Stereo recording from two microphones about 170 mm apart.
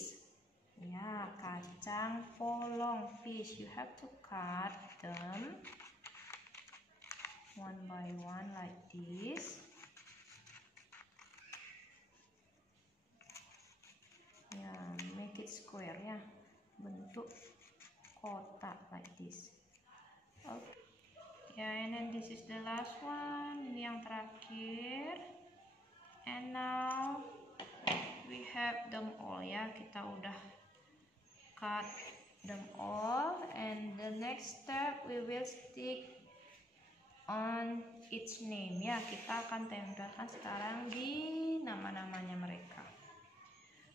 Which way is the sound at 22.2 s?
10° left (ahead or behind).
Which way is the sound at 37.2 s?
15° left (ahead or behind).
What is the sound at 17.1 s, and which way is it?
Speech, 15° left (ahead or behind).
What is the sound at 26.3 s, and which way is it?
A woman's voice, 10° left (ahead or behind).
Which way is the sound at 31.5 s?
Centre (ahead or behind).